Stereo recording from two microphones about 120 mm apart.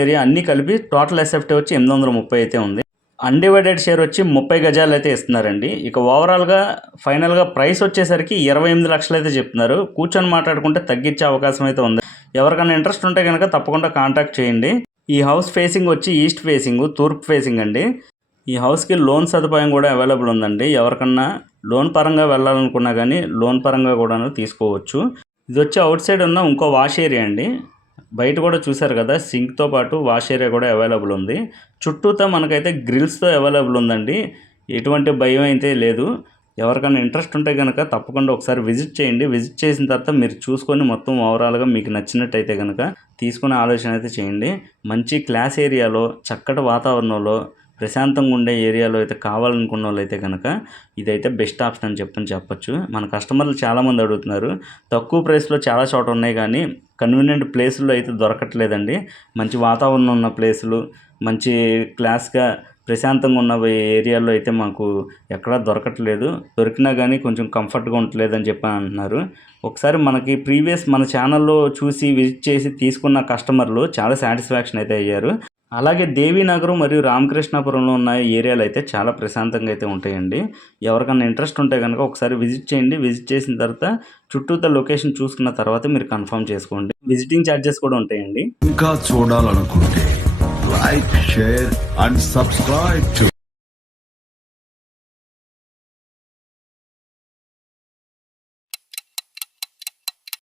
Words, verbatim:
Area అన్నీ కలిపి total SFT వచ్చి ఎనిమిది వందల ముప్పై అయితే ఉంది. అన్డివైడెడ్ షేర్ వచ్చి ముప్పై గజాలు అయితే ఇస్తున్నారండి. ఇక ఓవరాల్గా ఫైనల్గా ప్రైస్ వచ్చేసరికి ఇరవై ఎనిమిది లక్షలు అయితే చెప్తున్నారు. కూర్చొని మాట్లాడుకుంటే తగ్గించే అవకాశం అయితే ఉంది. ఎవరికైనా ఇంట్రెస్ట్ ఉంటే కనుక తప్పకుండా కాంటాక్ట్ చేయండి. ఈ హౌస్ ఫేసింగ్ వచ్చి ఈస్ట్ ఫేసింగ్, తూర్పు ఫేసింగ్ అండి. ఈ హౌస్కి లోన్ సదుపాయం కూడా అవైలబుల్ ఉందండి. ఎవరికన్నా లోన్ పరంగా వెళ్ళాలనుకున్నా కానీ లోన్ పరంగా కూడా తీసుకోవచ్చు. ఇది వచ్చి అవుట్ సైడ్ ఉన్న ఇంకో వాష్ ఏరియా అండి. బయట కూడా చూసారు కదా, సింక్తో పాటు వాష్ ఏరియా కూడా అవైలబుల్ ఉంది. చుట్టూతో మనకైతే గ్రిల్స్తో అవైలబుల్ ఉందండి. ఎటువంటి భయం అయితే లేదు. ఎవరికైనా ఇంట్రెస్ట్ ఉంటే కనుక తప్పకుండా ఒకసారి విజిట్ చేయండి. విజిట్ చేసిన తర్వాత మీరు చూసుకొని మొత్తం ఓవరాల్గా మీకు నచ్చినట్టయితే కనుక తీసుకునే ఆలోచన అయితే చేయండి. మంచి క్లాస్ ఏరియాలో, చక్కటి వాతావరణంలో, ప్రశాంతంగా ఉండే ఏరియాలో అయితే కావాలనుకున్న వాళ్ళు అయితే కనుక ఇదైతే బెస్ట్ ఆప్షన్ అని చెప్పని చెప్పచ్చు. మన కస్టమర్లు చాలామంది అడుగుతున్నారు. తక్కువ ప్రైస్లో చాలా చోట ఉన్నాయి కానీ కన్వీనియంట్ ప్లేసుల్లో అయితే దొరకట్లేదండి. మంచి వాతావరణం ఉన్న ప్లేసులు, మంచి క్లాస్గా ప్రశాంతంగా ఉన్న ఏరియాలో అయితే మాకు ఎక్కడా దొరకట్లేదు. దొరికినా కానీ కొంచెం కంఫర్ట్గా ఉండట్లేదని చెప్పి అంటున్నారు. ఒకసారి మనకి ప్రీవియస్ మన ఛానల్లో చూసి విజిట్ చేసి తీసుకున్న కస్టమర్లు చాలా సాటిస్ఫాక్షన్ అయితే అయ్యారు. అలాగే దేవీనగరం మరియు రామకృష్ణాపురంలో ఉన్న ఏరియాలు అయితే చాలా ప్రశాంతంగా అయితే ఉంటాయండి. ఎవరికైనా ఇంట్రెస్ట్ ఉంటే కనుక ఒకసారి విజిట్ చేయండి. విజిట్ చేసిన తర్వాత చుట్టూతో లొకేషన్ చూసుకున్న తర్వాత మీరు కన్ఫర్మ్ చేసుకోండి. విజిటింగ్ ఛార్జెస్ కూడా ఉంటాయండి. ఇంకా చూడాలనుకుంటే లైక్, షేర్ అండ్ సబ్స్క్రైబ్.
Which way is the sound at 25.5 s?
30° left (ahead or behind).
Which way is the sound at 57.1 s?
Centre (ahead or behind).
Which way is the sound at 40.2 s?
15° left (ahead or behind).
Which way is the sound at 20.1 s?
20° left (ahead or behind).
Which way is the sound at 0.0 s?
25° left (ahead or behind).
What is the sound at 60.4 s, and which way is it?
Speech, 20° left (ahead or behind).